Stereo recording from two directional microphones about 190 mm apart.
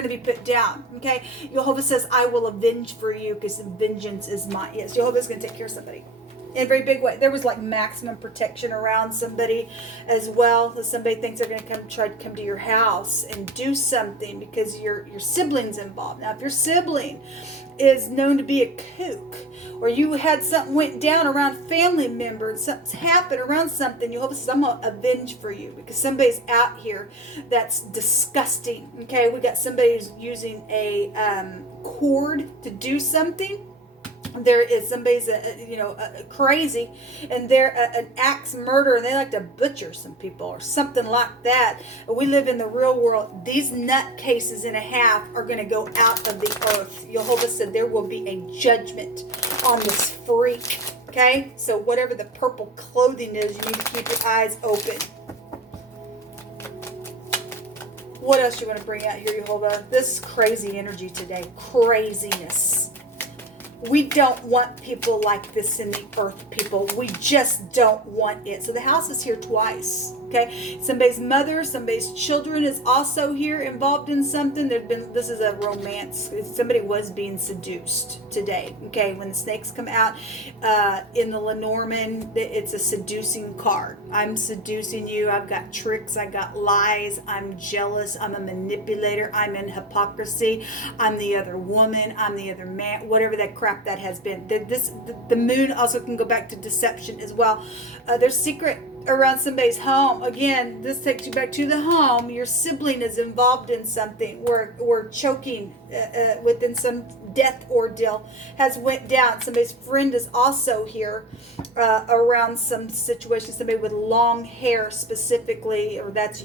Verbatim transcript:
to be put down. Okay, Jehovah says, I will avenge for you because vengeance is mine. Yes, Jehovah's going to take care of somebody in a very big way. There was like maximum protection around somebody as well. So somebody thinks they're going to come try to come to your house and do something because your your sibling's involved. Now, if your sibling is known to be a kook, or you had something went down around family members, something's happened around something, Jehovah says, I'm going to avenge for you because somebody's out here that's disgusting. Okay, we got somebody who's using a um, cord to do something. There is somebody's, a, you know, a, a crazy, and they're a, an axe murderer, and they like to butcher some people or something like that. We live in the real world. These nutcases and a half are going to go out of the earth. Jehovah said there will be a judgment on this freak. Okay, so whatever the purple clothing is, you need to keep your eyes open. What else you want to bring out here, Jehovah? This is crazy energy today. Craziness. We don't want people like this in the earth, people. We just don't want it. So the house is here twice, okay? Somebody's mother, somebody's children is also here involved in something. There's been, this is a romance. Somebody was being seduced today, okay? When the snakes come out uh, in the Lenormand, it's a seducing card. I'm seducing you. I've got tricks. I got lies. I'm jealous. I'm a manipulator. I'm in hypocrisy. I'm the other woman. I'm the other man. Whatever that crap that has been. This the moon also can go back to deception as well. Uh, there's secret around somebody's home. Again, this takes you back to the home. Your sibling is involved in something. We're, we're choking uh, uh, within some death ordeal has went down. Somebody's friend is also here uh, around some situation. Somebody with long hair specifically, or that's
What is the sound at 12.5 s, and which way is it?
A woman's voice, 35° left (ahead or behind).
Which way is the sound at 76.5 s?
35° left (ahead or behind).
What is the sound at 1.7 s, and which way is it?
A woman's voice, 35° left (ahead or behind).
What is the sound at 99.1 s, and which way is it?
A woman's voice, 35° left (ahead or behind).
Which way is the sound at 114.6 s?
35° left (ahead or behind).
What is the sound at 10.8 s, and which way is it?
A woman's voice, 35° left (ahead or behind).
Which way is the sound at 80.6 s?
40° left (ahead or behind).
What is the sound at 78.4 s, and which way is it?
A woman's voice, 35° left (ahead or behind).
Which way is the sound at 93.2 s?
40° left (ahead or behind).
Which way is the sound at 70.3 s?
35° left (ahead or behind).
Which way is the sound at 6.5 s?
40° left (ahead or behind).